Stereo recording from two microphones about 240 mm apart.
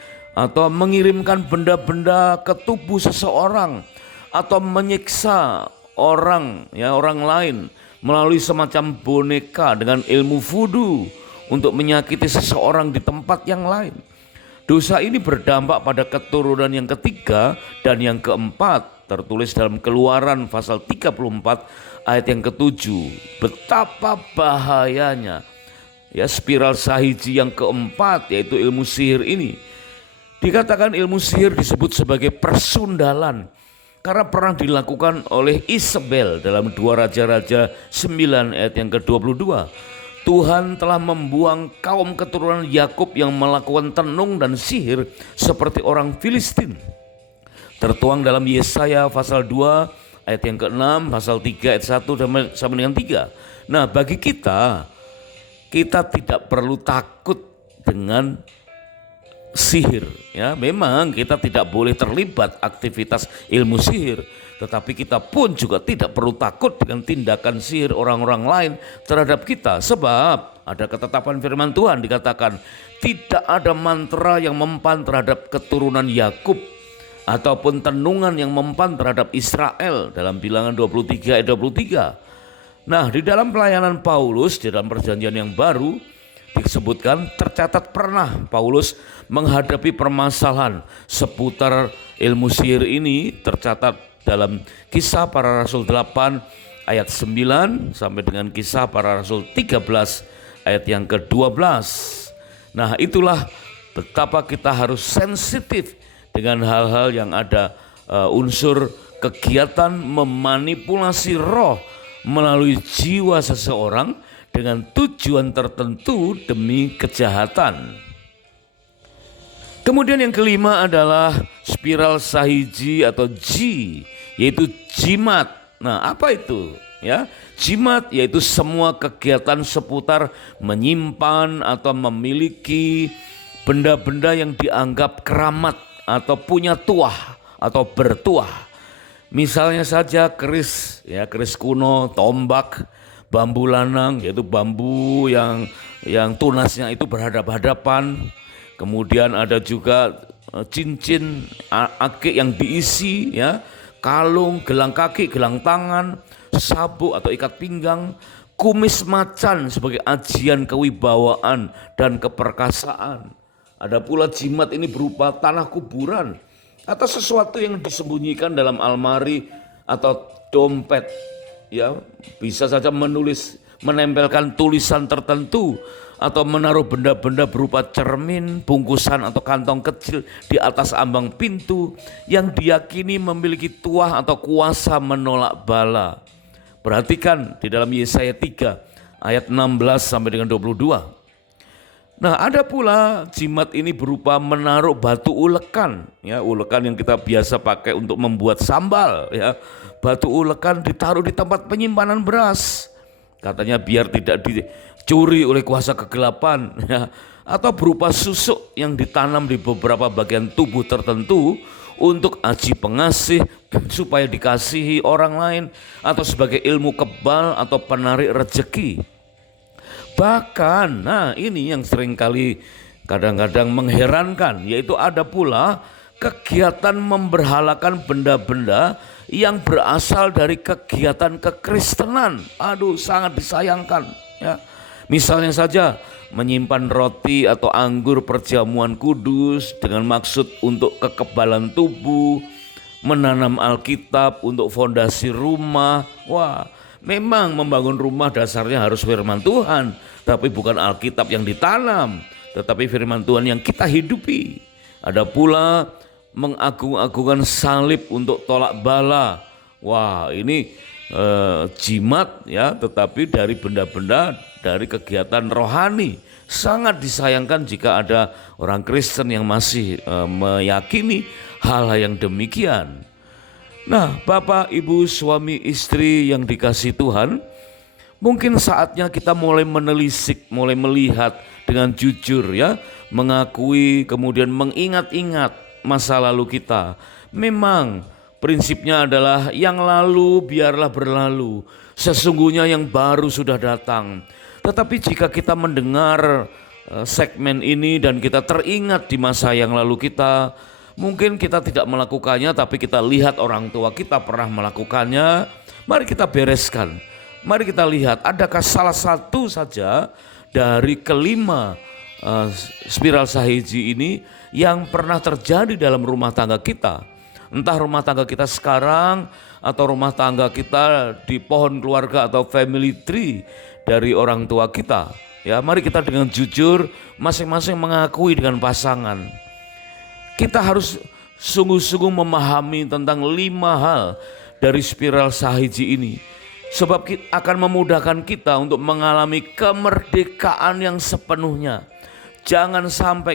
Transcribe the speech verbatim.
atau mengirimkan benda-benda ke tubuh seseorang, atau menyiksa orang, ya orang lain melalui semacam boneka dengan ilmu voodoo untuk menyakiti seseorang di tempat yang lain. Dosa ini berdampak pada keturunan yang ketiga dan yang keempat, tertulis dalam Keluaran pasal tiga puluh empat ayat yang ketujuh. Betapa bahayanya ya spiral sahiji yang keempat, yaitu ilmu sihir ini. Dikatakan ilmu sihir disebut sebagai persundalan karena pernah dilakukan oleh Isabel dalam dua Raja-Raja sembilan ayat yang ke dua puluh dua. Tuhan telah membuang kaum keturunan Yakub yang melakukan tenung dan sihir seperti orang Filistin. Tertuang dalam Yesaya pasal dua ayat yang keenam, pasal tiga ayat satu sampai dengan tiga. Nah, bagi kita, kita tidak perlu takut dengan sihir, ya. Memang kita tidak boleh terlibat aktivitas ilmu sihir, tetapi kita pun juga tidak perlu takut dengan tindakan sihir orang-orang lain terhadap kita. Sebab ada ketetapan firman Tuhan, dikatakan tidak ada mantra yang mempan terhadap keturunan Yakub ataupun tenungan yang mempan terhadap Israel, dalam Bilangan dua puluh tiga ayat dua puluh tiga. Nah, di dalam pelayanan Paulus di dalam perjanjian yang baru disebutkan, tercatat pernah Paulus menghadapi permasalahan seputar ilmu sihir ini. Tercatat dalam Kisah Para Rasul delapan ayat sembilan sampai dengan Kisah Para Rasul tiga belas ayat yang ke dua belas. Nah, itulah betapa kita harus sensitif dengan hal-hal yang ada uh, unsur kegiatan memanipulasi roh melalui jiwa seseorang dengan tujuan tertentu demi kejahatan. Kemudian yang kelima adalah spiral sahiji atau ji, yaitu jimat. Nah, apa itu? Ya, jimat yaitu semua kegiatan seputar menyimpan atau memiliki benda-benda yang dianggap keramat atau punya tuah atau bertuah. Misalnya saja keris, ya keris kuno, tombak, bambu lanang, yaitu bambu yang yang tunasnya itu berhadap-hadapan. Kemudian ada juga cincin akik yang diisi, ya kalung, gelang kaki, gelang tangan, sabuk atau ikat pinggang, kumis macan sebagai ajian kewibawaan dan keperkasaan. Ada pula jimat ini berupa tanah kuburan atau sesuatu yang disembunyikan dalam almari atau dompet. Ya, bisa saja menulis, menempelkan tulisan tertentu atau menaruh benda-benda berupa cermin, bungkusan atau kantong kecil di atas ambang pintu yang diyakini memiliki tuah atau kuasa menolak bala. Perhatikan di dalam Yesaya tiga ayat enam belas sampai dengan dua puluh dua. Nah, ada pula jimat ini berupa menaruh batu ulekan, ya, ulekan yang kita biasa pakai untuk membuat sambal, ya. Batu ulekan ditaruh di tempat penyimpanan beras, katanya biar tidak dicuri oleh kuasa kegelapan, ya. Atau berupa susuk yang ditanam di beberapa bagian tubuh tertentu untuk aji pengasih, supaya dikasihi orang lain, atau sebagai ilmu kebal atau penarik rezeki. Bahkan, nah ini yang seringkali kadang-kadang mengherankan, yaitu ada pula kegiatan memberhalakan benda-benda yang berasal dari kegiatan kekristenan. Aduh, sangat disayangkan, ya. Misalnya saja menyimpan roti atau anggur perjamuan kudus dengan maksud untuk kekebalan tubuh, menanam Alkitab untuk fondasi rumah. Wah, memang membangun rumah dasarnya harus firman Tuhan, tapi bukan Alkitab yang ditanam, tetapi firman Tuhan yang kita hidupi. Ada pula mengagung-agungkan salib untuk tolak bala. Wah, ini eh, jimat, ya, tetapi dari benda-benda dari kegiatan rohani. Sangat disayangkan jika ada orang Kristen yang masih eh, meyakini hal-hal yang demikian. Nah, Bapak, Ibu, suami, istri yang dikasihi Tuhan, mungkin saatnya kita mulai menelisik, mulai melihat dengan jujur, ya, mengakui, kemudian mengingat-ingat masa lalu kita. Memang prinsipnya adalah yang lalu biarlah berlalu, sesungguhnya yang baru sudah datang. Tetapi jika kita mendengar uh, segmen ini dan kita teringat di masa yang lalu kita, mungkin kita tidak melakukannya, tapi kita lihat orang tua kita pernah melakukannya. Mari kita bereskan. Mari kita lihat, adakah salah satu saja dari kelima uh, spiral sahiji ini yang pernah terjadi dalam rumah tangga kita. Entah rumah tangga kita sekarang atau rumah tangga kita di pohon keluarga atau family tree dari orang tua kita. Ya, mari kita dengan jujur masing-masing mengakui dengan pasangan. Kita harus sungguh-sungguh memahami tentang lima hal dari spiral sahiji ini, sebab akan memudahkan kita untuk mengalami kemerdekaan yang sepenuhnya. Jangan sampai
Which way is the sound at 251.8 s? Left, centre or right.
Left.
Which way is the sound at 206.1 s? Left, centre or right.
Left.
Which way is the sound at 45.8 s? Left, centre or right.
Left.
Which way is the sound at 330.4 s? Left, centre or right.
Left.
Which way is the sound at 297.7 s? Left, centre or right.
Left.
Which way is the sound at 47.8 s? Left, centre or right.
Left.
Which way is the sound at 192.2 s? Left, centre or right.
Left.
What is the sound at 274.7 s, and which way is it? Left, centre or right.
A man's voice, left.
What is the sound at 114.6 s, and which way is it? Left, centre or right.
Speech, left.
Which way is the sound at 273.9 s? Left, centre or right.
Left.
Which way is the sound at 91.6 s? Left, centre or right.
Left.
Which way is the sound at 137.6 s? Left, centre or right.
Left.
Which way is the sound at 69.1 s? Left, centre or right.
Left.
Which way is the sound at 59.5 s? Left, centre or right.
Left.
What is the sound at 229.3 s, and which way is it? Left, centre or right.
A man's voice, left.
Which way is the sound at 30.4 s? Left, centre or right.
Left.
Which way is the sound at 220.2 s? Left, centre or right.
Left.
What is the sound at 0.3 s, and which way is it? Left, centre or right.
A man's voice, left.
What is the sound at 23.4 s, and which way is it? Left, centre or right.
Speech, left.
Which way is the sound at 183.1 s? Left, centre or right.
Left.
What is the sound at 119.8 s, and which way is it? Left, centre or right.
A man's voice, left.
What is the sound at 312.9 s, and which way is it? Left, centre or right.
Speech, left.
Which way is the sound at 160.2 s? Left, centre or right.
Left.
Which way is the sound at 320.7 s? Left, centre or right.
Left.